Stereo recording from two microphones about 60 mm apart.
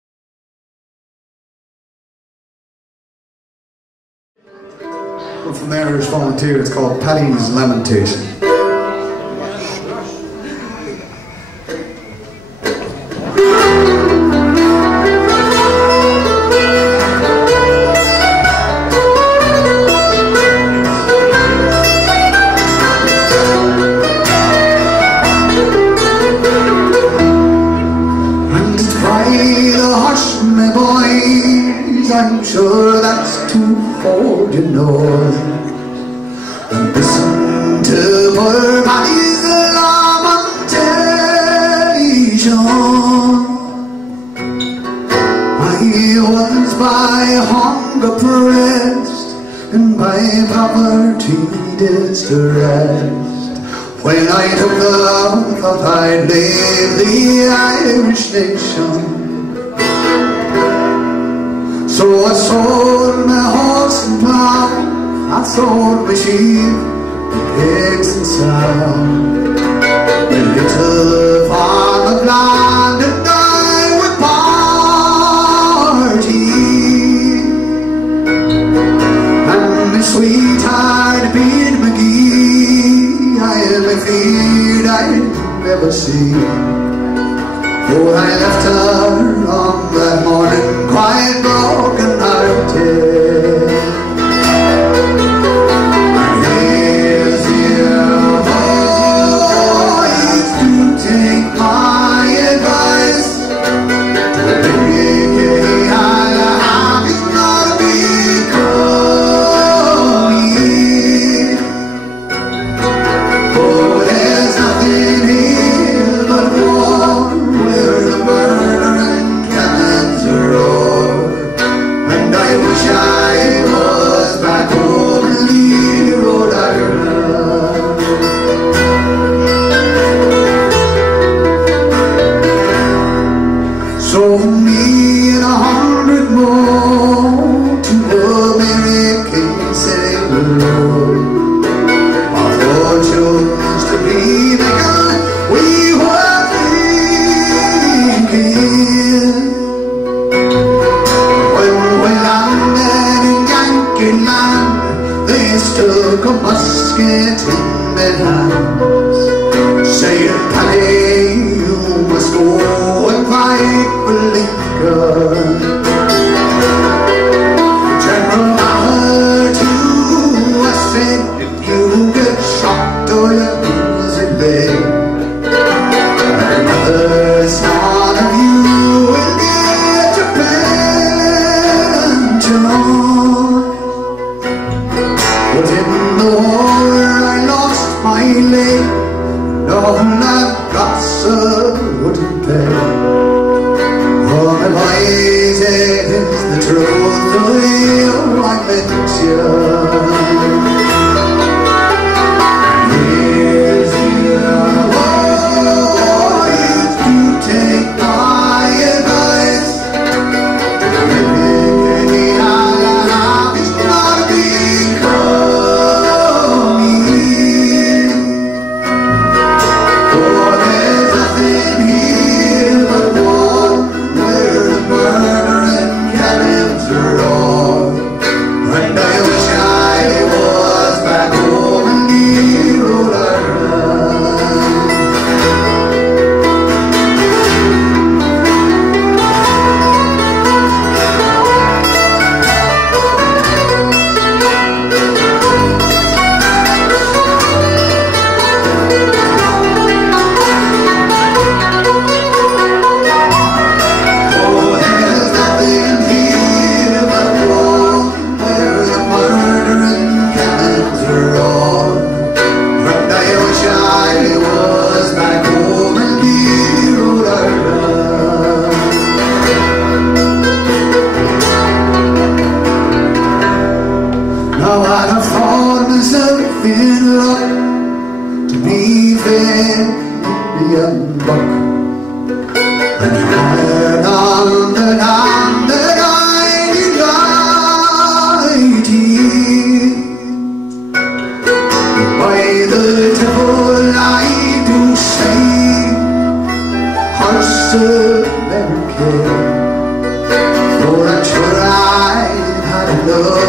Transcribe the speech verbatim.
From Irish Volunteer, it's called Paddy's Lamentation. And it's pride, hush me boys, I'm sure that's too old, you know. And listen to poor Paddy's lamentation. I was by hunger pressed and by poverty distressed. When I took the oath that I'd leave the Irish nation. So I sold my horse and plough, I sold my sheep, pigs and sow, a little farm of land, and I would party. And my sweetheart, Pete McGee, I am afraid I'd never see. For I left her on that morning quite broken hearted. And here's you boys to take my advice. To make a happy is not be cruel. For there's nothing here but war, where the murdering cannons roar. And I wish I was back home in the Rhode Island. So me and a hundred more to American City Road. Our fortunes to be making, we were thinking. When we landed in Yankee land, they stuck a musket in their hands, saying, Paddy, you must go and fight for Lincoln. General Maher to us said, You get shocked or you lose a leg. Another son of you will get Japan to know. But in the war I lost my leg. No, that gossip wouldn't pay. For if I said the truth, the way I met you. Now I have found myself in luck to be fair, Indian buck, and turn on the land that I delight in. By the devil I do say, horse never care, for I'm sure I had enough.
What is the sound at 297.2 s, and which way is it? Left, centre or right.
Music, right.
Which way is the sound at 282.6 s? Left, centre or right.
Right.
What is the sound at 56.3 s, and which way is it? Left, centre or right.
Music, right.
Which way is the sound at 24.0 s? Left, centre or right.
Right.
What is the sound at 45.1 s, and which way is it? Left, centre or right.
Music, right.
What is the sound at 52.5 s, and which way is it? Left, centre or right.
Music, centre.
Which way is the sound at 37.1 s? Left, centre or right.
Centre.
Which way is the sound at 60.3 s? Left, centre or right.
Centre.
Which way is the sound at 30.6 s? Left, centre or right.
Right.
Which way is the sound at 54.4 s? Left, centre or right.
Right.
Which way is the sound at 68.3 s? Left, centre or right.
Right.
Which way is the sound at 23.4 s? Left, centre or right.
Centre.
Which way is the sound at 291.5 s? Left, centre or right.
Right.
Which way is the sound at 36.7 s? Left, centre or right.
Right.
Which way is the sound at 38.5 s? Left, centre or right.
Right.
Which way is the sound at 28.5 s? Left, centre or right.
Right.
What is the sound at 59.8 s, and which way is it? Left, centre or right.
Music, right.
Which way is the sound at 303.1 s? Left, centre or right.
Right.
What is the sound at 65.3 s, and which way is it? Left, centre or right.
Music, right.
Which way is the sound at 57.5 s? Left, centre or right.
Right.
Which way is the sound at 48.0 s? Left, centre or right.
Right.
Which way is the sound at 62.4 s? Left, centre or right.
Centre.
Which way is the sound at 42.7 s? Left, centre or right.
Right.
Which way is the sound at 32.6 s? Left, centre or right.
Right.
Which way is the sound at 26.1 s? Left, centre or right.
Centre.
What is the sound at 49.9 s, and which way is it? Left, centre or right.
Music, right.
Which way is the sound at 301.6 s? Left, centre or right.
Right.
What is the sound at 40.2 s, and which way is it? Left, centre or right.
Music, right.